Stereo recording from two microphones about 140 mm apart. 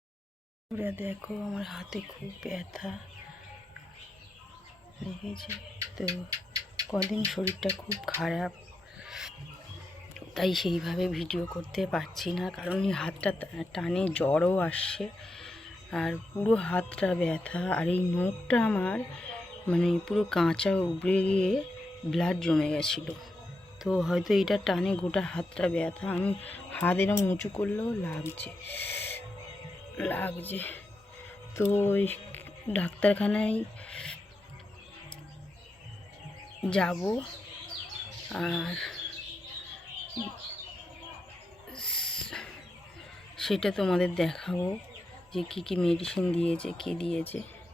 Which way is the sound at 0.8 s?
15° right (ahead or behind).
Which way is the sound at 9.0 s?
5° right (ahead or behind).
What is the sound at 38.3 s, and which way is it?
Speech, 5° left (ahead or behind).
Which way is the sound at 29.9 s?
10° left (ahead or behind).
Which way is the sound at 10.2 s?
Centre (ahead or behind).